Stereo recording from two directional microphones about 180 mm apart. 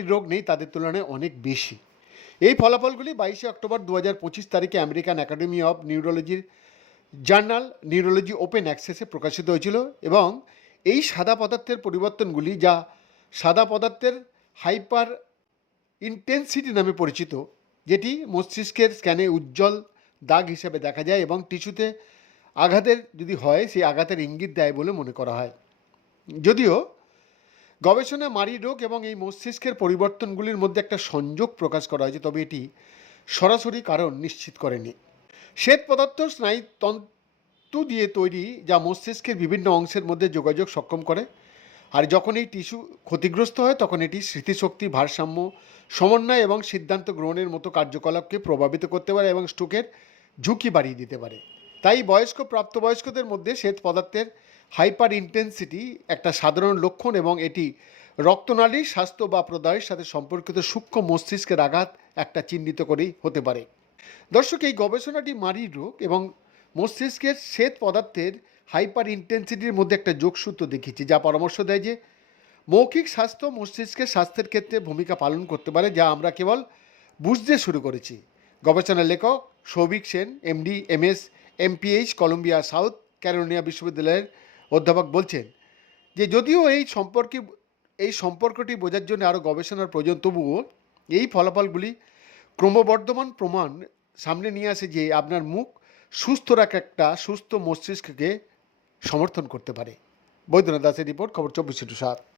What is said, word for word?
রোগ নেই তাদের তুলনায় অনেক বেশি। এই ফলাফলগুলি বাইশে অক্টোবর দু হাজার পঁচিশ তারিখে American academy of নিউরোলজির journal neurology open অ্যাক্সেসে প্রকাশিত হয়েছিল এবং এই সাদা পদার্থের পরিবর্তনগুলি, যা সাদা পদার্থের হাইপার ইন্টেন্সিটি নামে পরিচিত, যেটি মস্তিষ্কের স্ক্যানে উজ্জ্বল দাগ হিসেবে দেখা যায় এবং টিস্যুতে আঘাতের যদি হয় সেই আঘাতের ইঙ্গিত দেয় বলে মনে করা হয়। যদিও গবেষণা মারি রোগ এবং এই মস্তিষ্কের পরিবর্তনগুলির মধ্যে একটা সংযোগ প্রকাশ করা হয়েছে, তবে এটি সরাসরি কারণ নিশ্চিত করেনি। শ্বেত পদার্থ স্নায়ুতন্তু দিয়ে তৈরি, যা মস্তিষ্কের বিভিন্ন অংশের মধ্যে যোগাযোগ সক্ষম করে, আর যখন এই টিস্যু ক্ষতিগ্রস্ত হয় তখন এটি স্মৃতিশক্তি, ভারসাম্য, সমন্বয় এবং সিদ্ধান্ত গ্রহণের মতো কার্যকলাপকে প্রভাবিত করতে পারে এবং স্ট্রোকের ঝুঁকি বাড়িয়ে দিতে পারে। তাই বয়স্ক প্রাপ্তবয়স্কদের মধ্যে শ্বেত পদার্থের হাইপার ইন্টেন্সিটি একটা সাধারণ লক্ষণ এবং এটি রক্তনালীর স্বাস্থ্য বা প্রদাহের সাথে সম্পর্কিত সূক্ষ্ম মস্তিষ্কের আঘাত একটা চিহ্নিত করেই হতে পারে। দর্শক, এই গবেষণাটি মারি রোগ এবং মস্তিষ্কের শ্বেত পদার্থের হাইপার ইন্টেন্সিটির মধ্যে একটা যোগসূত্র দেখিয়েছে, যা পরামর্শ দেয় যে মৌখিক স্বাস্থ্য মস্তিষ্কের স্বাস্থ্যের ক্ষেত্রে ভূমিকা পালন করতে পারে, যা আমরা কেবল বুঝতে শুরু করেছি। গবেষণার লেখক Souvik Sen, MD, MS, MPH, Colombia south Carolina বিশ্ববিদ্যালয়ের অধ্যাপক বলছেন যে যদিও এই সম্পর্কে এই সম্পর্কটি বোঝার জন্য আরও গবেষণার প্রয়োজন, তবুও এই ফলাফলগুলি ক্রমবর্ধমান প্রমাণ সামনে নিয়ে আসে যে আপনার মুখ সুস্থ রাখা একটা সুস্থ মস্তিষ্ককে সমর্থন করতে পারে। বৈদ্যনাথ দাসের রিপোর্ট, খবর চব্বিশ ইন্টু সাত।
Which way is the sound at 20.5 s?
40° left (ahead or behind).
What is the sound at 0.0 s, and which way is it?
A man's voice, 40° left (ahead or behind).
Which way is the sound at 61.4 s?
50° left (ahead or behind).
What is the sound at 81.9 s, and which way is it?
Speech, 50° left (ahead or behind).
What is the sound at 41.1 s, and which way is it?
A man's voice, 45° left (ahead or behind).